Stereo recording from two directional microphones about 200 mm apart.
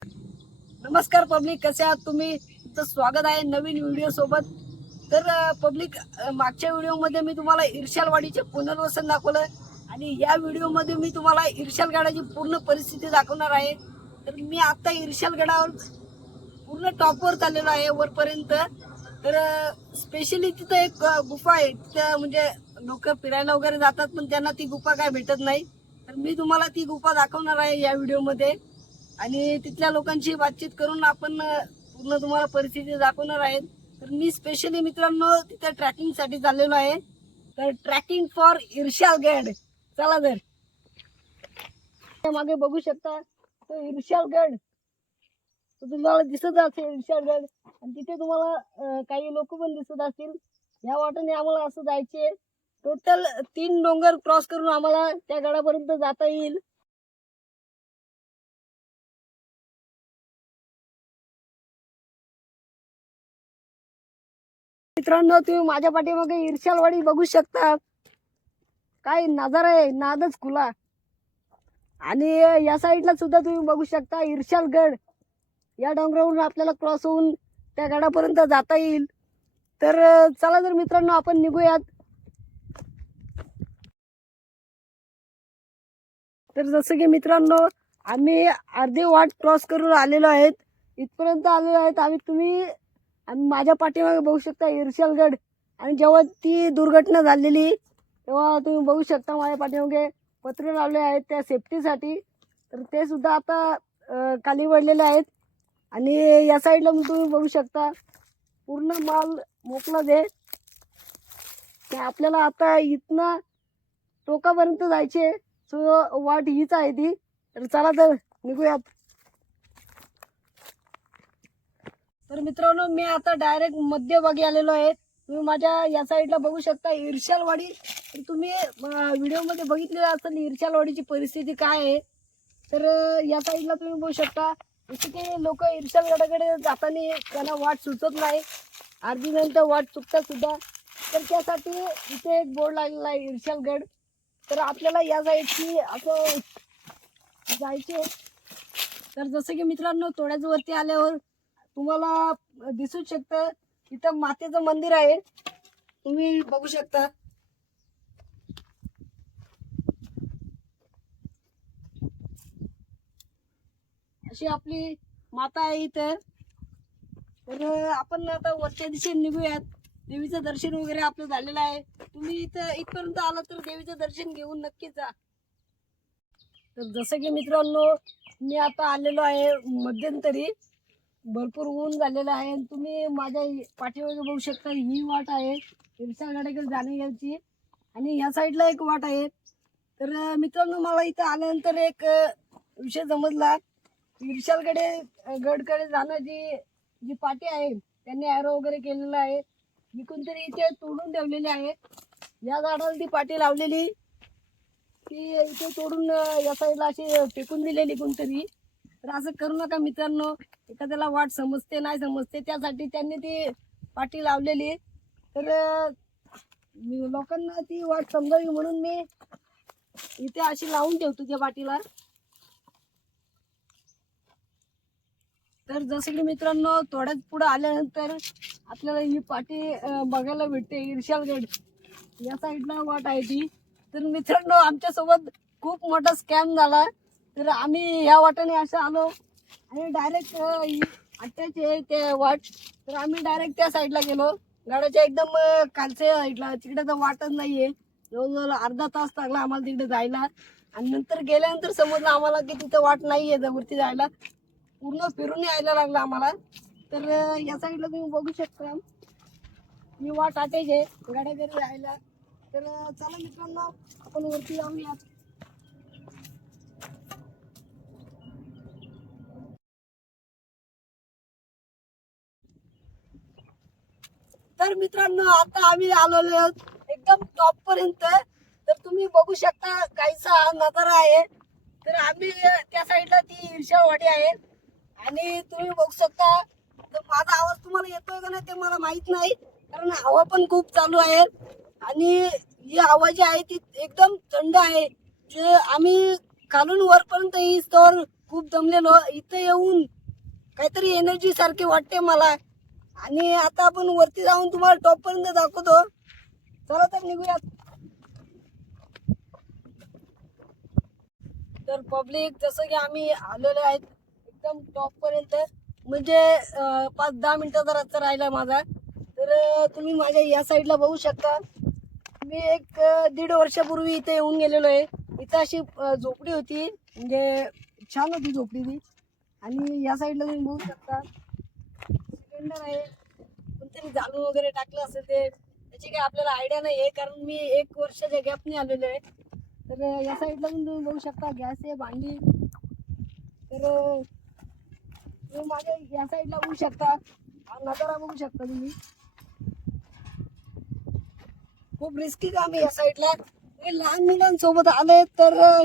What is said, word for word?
नमस्कार पब्लिक, कसे आहात तुम्ही? तुमचं स्वागत आहे नवीन व्हिडिओ सोबत. तर पब्लिक, मागच्या व्हिडिओमध्ये मी तुम्हाला इर्शालवाडीचे पुनर्वसन दाखवलं आणि या व्हिडिओमध्ये मी तुम्हाला इर्शालगडाची पूर्ण परिस्थिती दाखवणार आहे. तर मी आता इर्शालगडावर पूर्ण टॉपवर चाललेलो आहे वरपर्यंत. तर स्पेशली तिथं एक गुफा आहे, तिथं म्हणजे लोक फिरायला वगैरे जातात पण त्यांना ती गुफा काय भेटत नाही. तर मी तुम्हाला ती गुफा दाखवणार आहे या व्हिडिओमध्ये आणि तिथल्या लोकांशी बातचीत करून आपण पूर्ण तुम्हाला परिस्थिती दाखवणार आहेत. तर मी स्पेशली मित्रांनो तिथे ट्रॅकिंगसाठी चाललेलो आहे. तर ट्रॅकिंग फॉर इर्शालगड, चला. तर मागे बघू शकता तो इर्शालगड, तो तुम्हाला दिसत असेल इर्शालगड. आणि तिथे तुम्हाला काही लोक पण दिसत असतील. या वाटेने आम्हाला असं जायचे. टोटल तीन डोंगर क्रॉस करून आम्हाला त्या गडापर्यंत जाता येईल. मित्रांनो, तुम्ही माझ्या पाठीमागे इर्शालवाडी बघू शकता. काय नजारा आहे, नादच खुला. आणि या साईडला सुद्धा तुम्ही बघू शकता इर्शालगड. या डोंगरावरून आपल्याला क्रॉस होऊन त्या गडापर्यंत जाता येईल. तर चला तर मित्रांनो आपण निघूयात. तर जसं की मित्रांनो आम्ही अर्धी वाट क्रॉस करून आलेलो आहेत, इथपर्यंत आलेलो आहेत आम्ही. तुम्ही आणि माझ्या पाठीमागे बघू शकता इर्शालगड. आणि जेव्हा ती दुर्घटना झालेली तेव्हा तुम्ही बघू शकता माझ्या पाठीमागे पत्रे लावले आहेत त्या सेफ्टीसाठी. तर ते सुद्धा आता खाली पडलेले आहेत. आणि या साईडला तुम्ही बघू शकता पूर्ण माल मोकळा दे. ते आपल्याला आता इथनं टोकापर्यंत जायचे. सो वाट हीच आहे ती. तर चला तर निघूयात. तर मित्रांनो मी आता डायरेक्ट मध्यभागी आलेलो आहे. तुम्ही माझ्या या साईडला बघू शकता इर्शालवाडी. तर तुम्ही व्हिडिओमध्ये बघितलेलं असेल इर्शालवाडीची परिस्थिती काय आहे. तर या साईडला तुम्ही बघू शकता जसे की लोक इर्शालगडाकडे जाताना त्यांना वाट सुचत नाही, अर्धी नंतर वाट चुकतात सुद्धा. तर त्यासाठी इथे एक बोर्ड लागलेला आहे इर्शालगड. तर आपल्याला या साईडची असं जायचे. तर जसं की मित्रांनो थोड्याच वरती आल्यावर तुम्हाला दिसू शकतं इथं मातेचं मंदिर आहे, तुम्ही बघू शकता. अशी आपली माता आहे इथं. तर आपण आता वरच्या दिशेने निघूयात. देवीचं दर्शन वगैरे आपलं झालेलं आहे. तुम्ही इथं इथपर्यंत आला तर देवीचं दर्शन घेऊन नक्कीच जा. तर जसं की मित्रांनो मी आता आलेलो आहे मध्यंतरी. भरपूर ऊन झालेलं आहे. तुम्ही माझ्या पाठीवर बघू शकता ही वाट आहे इर्शालगडाकडे जाण्याची. आणि ह्या साईडला एक वाट आहे. तर मित्रांनो, मला इथं आल्यानंतर एक विषय समजला की विशालकडे गडकडे जाण्याची जी पाटी आहे त्यांनी ॲरो वगैरे केलेला आहे, मी कोणतरी इथे तोडून ठेवलेले आहे. या झाडाला ती पाटी लावलेली ती इथे तोडून या साईडला अशी फेकून दिलेली कोणतरी. तर असं करू नका मित्रांनो, एखाद्याला वाट समजते नाही समजते त्यासाठी त्यांनी ती पाटी लावलेली. तर लोकांना ती वाट समजावी म्हणून मी इथे अशी लावून ठेवतो त्या पाटीला. तर जसं की मित्रांनो, थोड्याच पुढे आल्यानंतर आपल्याला ही पाटी बघायला भेटते. इर्शालगड या साईडला वाट आहे ती. तर मित्रांनो, आमच्यासोबत खूप मोठा स्कॅम झाला. तर आम्ही या वाटाने असं आलो आणि डायरेक्ट अटॅच आहे ते वाट. तर आम्ही डायरेक्ट त्या साईडला गेलो, गाड्याच्या एकदम खालच्या साईडला. तिकडे तर वाटच नाहीये. जवळजवळ अर्धा तास लागला आम्हाला तिकडे जायला. आणि नंतर गेल्यानंतर समजलं आम्हाला की तिथं वाट नाहीये वरती जायला. पूर्ण फिरून यायला लागलं आम्हाला. तर या साईडला तुम्ही बघू शकता ही वाट अटॅच आहे गाड्या घरी जायला. तर चला मित्रांनो, आपण वरती जाऊया. तर मित्रांनो, आता आम्ही आलेलो आहोत एकदम टॉप पर्यंत. तर तुम्ही बघू शकता काहीसा नजारा आहे. तर आम्ही त्या साईडला ती इर्शावाडी आहे आणि तुम्ही बघू शकता. तर माझा आवाज तुम्हाला येतोय का नाही ते मला माहित नाही, कारण हवा पण खूप चालू आहे आणि ही हवा जी आहे ती एकदम थंड आहे. जे आम्ही खालून वरपर्यंत ही स्टोर खूप जमलेलो, इथं येऊन काहीतरी एनर्जी सारखी वाटते मला. आणि आता आपण वरती जाऊन तुम्हाला टॉप पर्यंत दाखवतो. चला तर निघूयात. तर पब्लिक, जसं की आम्ही आलेलो आहेत एकदम टॉप पर्यंत, म्हणजे पाच दहा मिनिटाचा रस्ता राहिला माझा. तर तुम्ही माझ्या या साईडला बघू शकता. मी एक दीड वर्षापूर्वी इथे येऊन गेलेलो आहे. इथं अशी झोपडी होती, म्हणजे छान होती झोपडी ती. आणि या साईडला तुम्ही बघू शकता सिलेंडर आहे. कोणतरी जाळून वगैरे टाकलं असेल ते, त्याची काही आपल्याला आयडिया नाही आहे, कारण मी एक वर्षाच्या गॅपने आलेलो आहे. तर या साईडला पण तुम्ही बघू शकता गॅस आहे, भांडी. तर तुम्ही माझ्या या साईडला बघू शकता, हा नजारा बघू शकता तुम्ही. खूप रिस्की काम आहे या साईडला. लहान मुलांसोबत आले तर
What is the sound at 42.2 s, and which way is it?
Speech, centre (ahead or behind).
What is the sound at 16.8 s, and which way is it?
Speech, centre (ahead or behind).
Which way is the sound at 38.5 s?
25° right (ahead or behind).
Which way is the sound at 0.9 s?
5° right (ahead or behind).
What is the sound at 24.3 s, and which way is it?
Speech, 5° right (ahead or behind).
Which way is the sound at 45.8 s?
Centre (ahead or behind).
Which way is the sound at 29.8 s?
5° right (ahead or behind).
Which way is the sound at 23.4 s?
10° right (ahead or behind).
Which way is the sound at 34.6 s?
5° right (ahead or behind).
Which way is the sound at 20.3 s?
5° right (ahead or behind).